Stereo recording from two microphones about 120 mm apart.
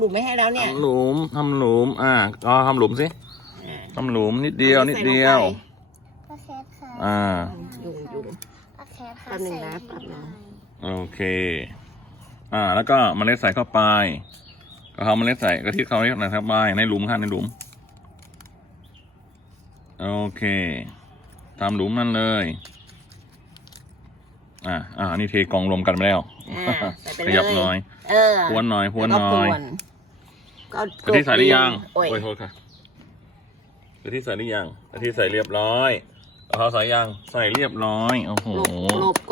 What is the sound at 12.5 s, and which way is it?
Speech, 20° left (ahead or behind).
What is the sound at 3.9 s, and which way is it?
Speech, 20° left (ahead or behind).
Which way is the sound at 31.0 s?
Centre (ahead or behind).